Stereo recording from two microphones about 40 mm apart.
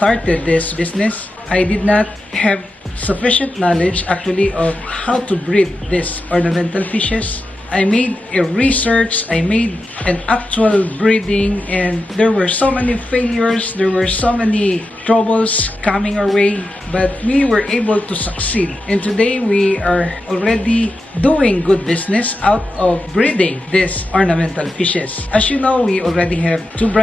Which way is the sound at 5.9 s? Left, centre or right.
Left.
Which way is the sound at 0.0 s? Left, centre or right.
Left.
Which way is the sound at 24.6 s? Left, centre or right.
Left.